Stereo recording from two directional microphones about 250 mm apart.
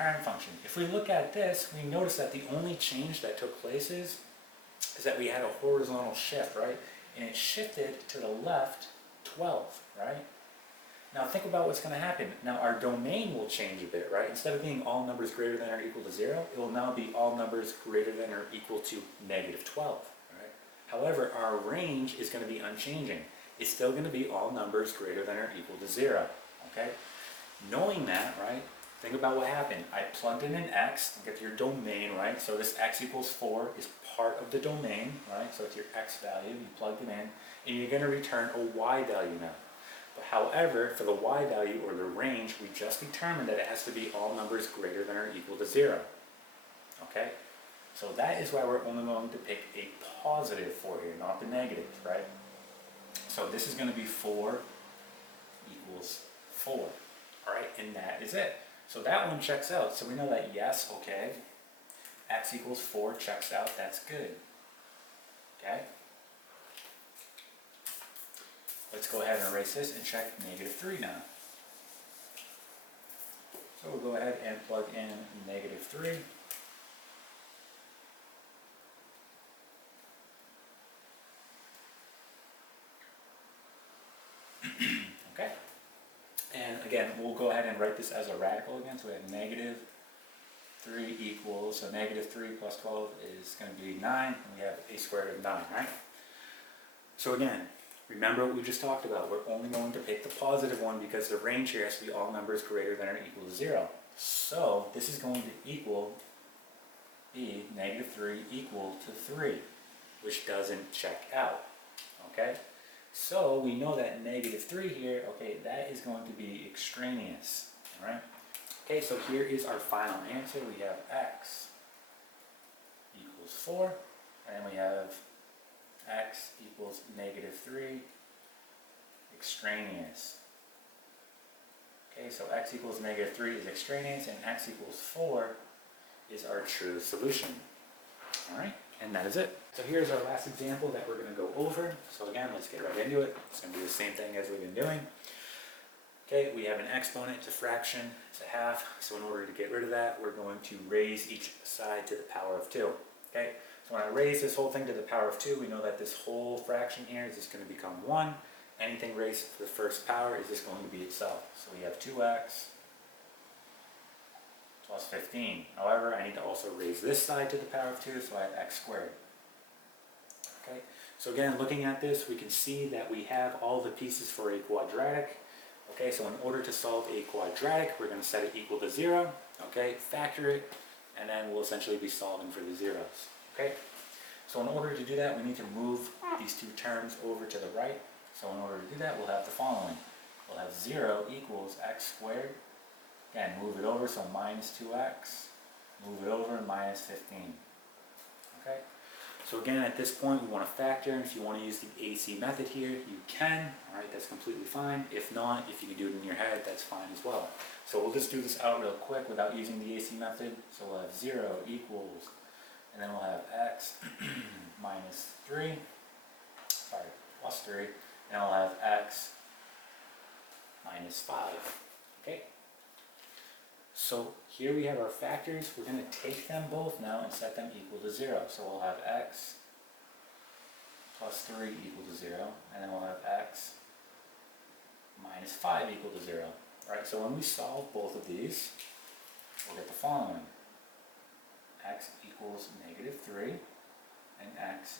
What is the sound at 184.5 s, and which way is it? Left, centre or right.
Speech, centre.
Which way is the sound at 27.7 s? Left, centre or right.
Centre.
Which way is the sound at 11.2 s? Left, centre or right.
Centre.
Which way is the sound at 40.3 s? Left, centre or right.
Centre.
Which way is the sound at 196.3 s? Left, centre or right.
Centre.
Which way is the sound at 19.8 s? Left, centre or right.
Right.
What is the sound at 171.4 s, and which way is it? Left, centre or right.
Speech, centre.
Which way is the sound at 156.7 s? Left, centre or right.
Centre.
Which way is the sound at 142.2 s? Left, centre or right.
Centre.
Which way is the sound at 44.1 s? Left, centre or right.
Centre.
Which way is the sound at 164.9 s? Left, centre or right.
Centre.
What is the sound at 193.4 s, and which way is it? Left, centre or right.
Speech, centre.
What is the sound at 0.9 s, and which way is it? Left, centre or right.
Speech, centre.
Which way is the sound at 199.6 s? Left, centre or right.
Centre.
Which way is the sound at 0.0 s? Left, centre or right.
Centre.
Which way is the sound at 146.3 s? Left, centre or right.
Centre.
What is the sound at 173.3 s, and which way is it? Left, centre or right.
Speech, centre.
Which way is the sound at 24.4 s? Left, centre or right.
Centre.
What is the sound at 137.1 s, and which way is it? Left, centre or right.
Speech, centre.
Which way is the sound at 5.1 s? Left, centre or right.
Centre.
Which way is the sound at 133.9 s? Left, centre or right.
Centre.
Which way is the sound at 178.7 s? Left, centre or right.
Centre.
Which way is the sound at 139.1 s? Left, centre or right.
Centre.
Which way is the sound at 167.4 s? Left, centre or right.
Centre.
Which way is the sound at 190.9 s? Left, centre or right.
Centre.